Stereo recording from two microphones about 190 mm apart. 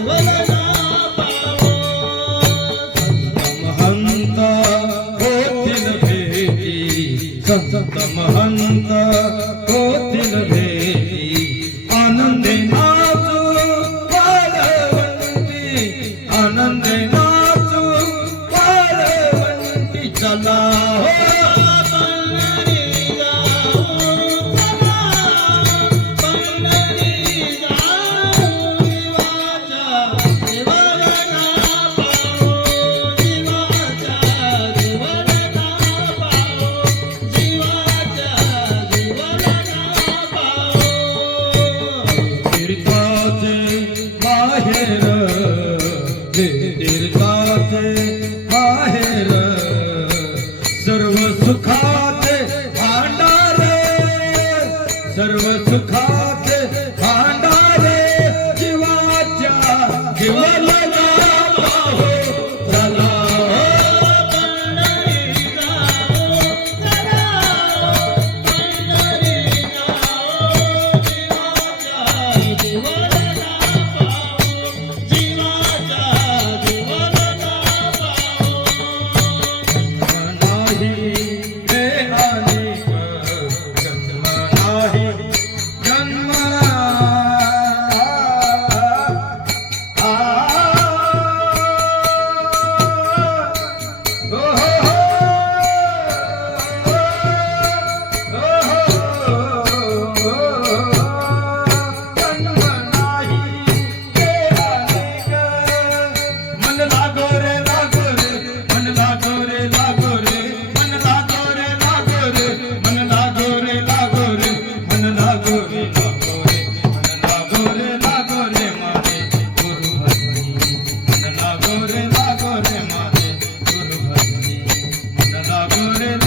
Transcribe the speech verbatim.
महंत होतील भेटी संत महंत होतील भेटी आनंदे नाचू वाळवंटी आनंदे नाचू वाळवंटी चला तीर्थाचे बाहेर सर्व सुखाचे भांडार सर्व सुखाचे भांडार जीवाच्या जीवनाला पाहो चला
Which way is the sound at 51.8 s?
65° left (ahead or behind).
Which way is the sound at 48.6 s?
65° left (ahead or behind).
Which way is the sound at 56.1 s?
65° left (ahead or behind).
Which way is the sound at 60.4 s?
65° left (ahead or behind).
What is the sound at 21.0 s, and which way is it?
Music, 60° left (ahead or behind).